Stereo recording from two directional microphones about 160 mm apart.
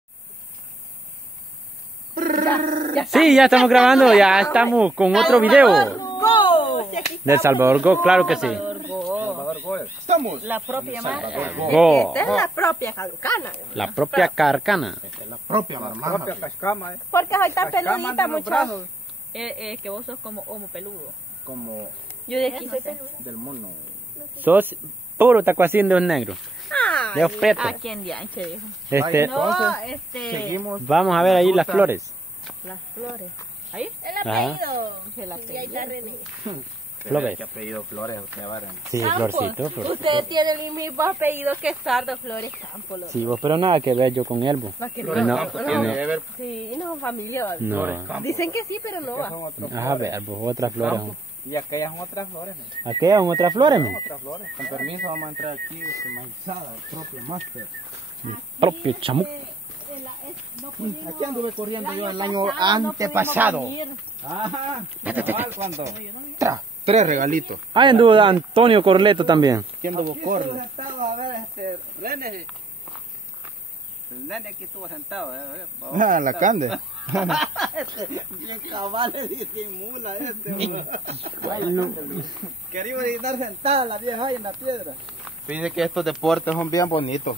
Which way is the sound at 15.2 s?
35° right (ahead or behind).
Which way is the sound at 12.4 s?
15° left (ahead or behind).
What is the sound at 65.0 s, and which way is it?
Speech, 10° right (ahead or behind).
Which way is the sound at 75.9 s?
60° right (ahead or behind).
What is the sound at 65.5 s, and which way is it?
Speech, 15° right (ahead or behind).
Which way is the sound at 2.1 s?
60° right (ahead or behind).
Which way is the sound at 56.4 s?
25° right (ahead or behind).